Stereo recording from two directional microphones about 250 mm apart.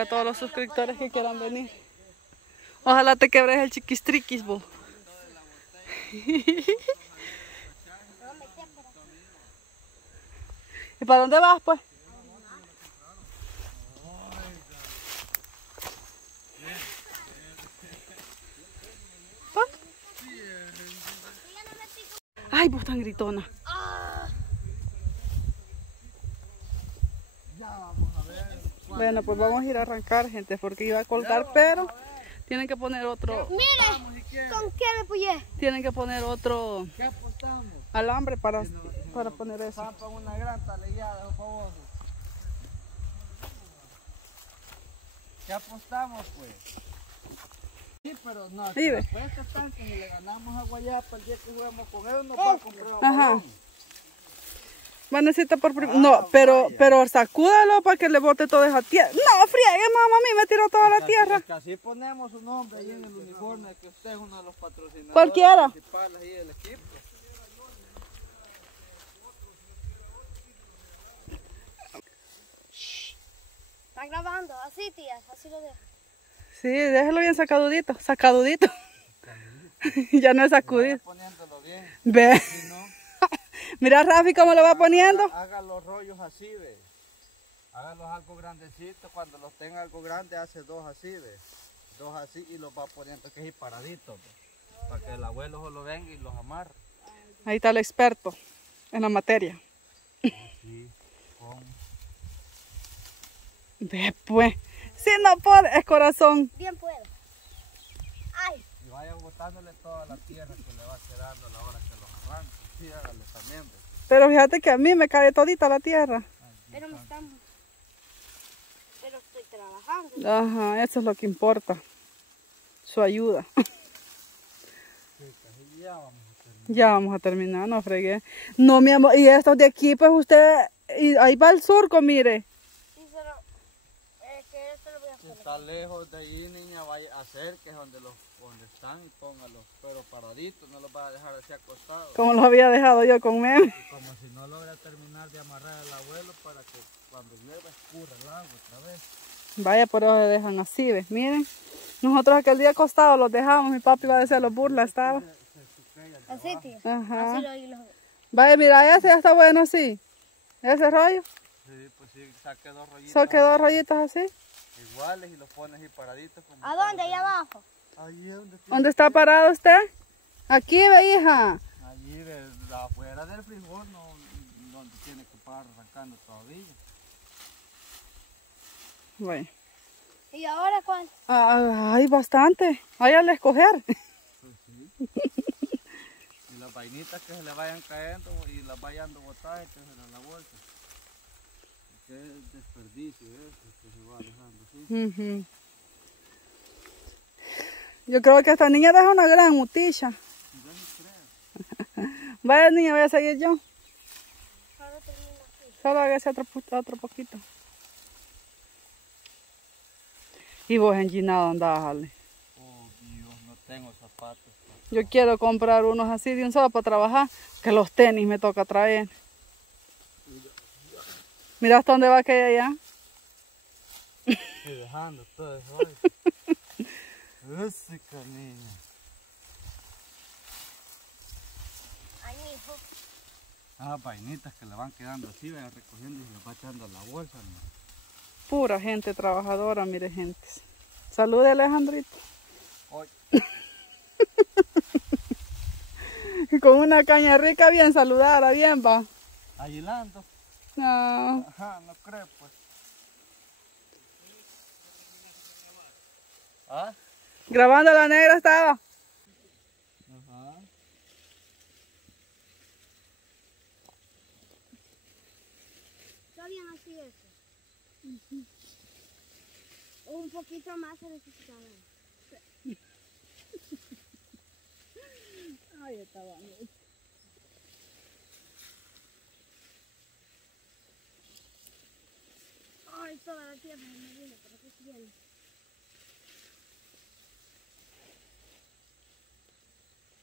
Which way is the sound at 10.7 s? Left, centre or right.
Centre.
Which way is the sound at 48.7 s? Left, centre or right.
Centre.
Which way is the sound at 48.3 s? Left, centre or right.
Left.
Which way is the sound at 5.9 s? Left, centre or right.
Centre.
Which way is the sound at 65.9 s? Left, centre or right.
Left.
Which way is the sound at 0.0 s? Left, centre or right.
Centre.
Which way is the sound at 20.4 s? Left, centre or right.
Left.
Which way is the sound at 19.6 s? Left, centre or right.
Centre.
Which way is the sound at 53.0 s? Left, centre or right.
Centre.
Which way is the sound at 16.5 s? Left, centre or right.
Centre.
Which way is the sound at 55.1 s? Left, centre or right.
Centre.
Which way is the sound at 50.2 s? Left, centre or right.
Left.